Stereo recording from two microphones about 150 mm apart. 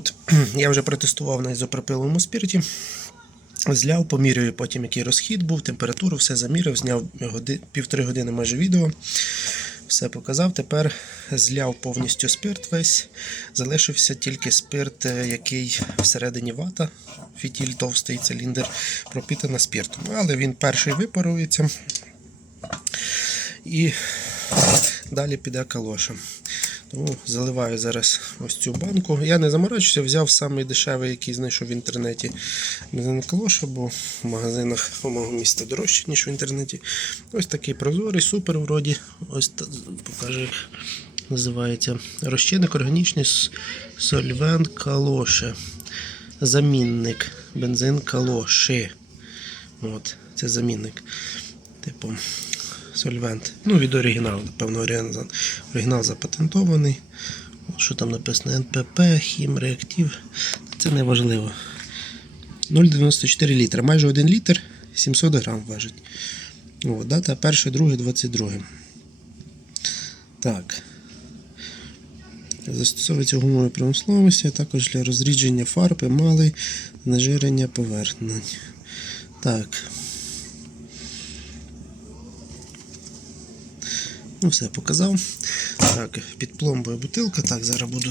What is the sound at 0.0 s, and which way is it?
Speech, 10° left (ahead or behind).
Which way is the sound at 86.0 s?
10° left (ahead or behind).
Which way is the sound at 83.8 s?
10° left (ahead or behind).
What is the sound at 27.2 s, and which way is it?
Speech, 10° left (ahead or behind).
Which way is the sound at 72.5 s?
10° left (ahead or behind).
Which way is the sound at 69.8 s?
5° left (ahead or behind).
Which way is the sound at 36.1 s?
5° left (ahead or behind).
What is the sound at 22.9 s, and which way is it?
Vehicle, 5° left (ahead or behind).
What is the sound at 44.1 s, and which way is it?
Speech, 5° left (ahead or behind).